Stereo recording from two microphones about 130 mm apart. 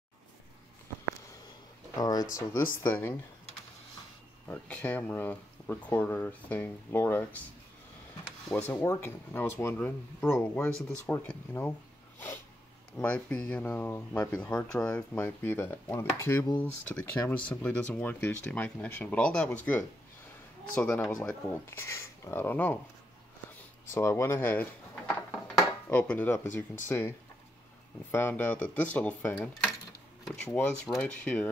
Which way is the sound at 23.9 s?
20° left (ahead or behind).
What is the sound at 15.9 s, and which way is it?
Speech, 20° left (ahead or behind).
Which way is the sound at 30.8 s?
5° left (ahead or behind).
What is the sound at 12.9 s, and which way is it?
Speech, 10° left (ahead or behind).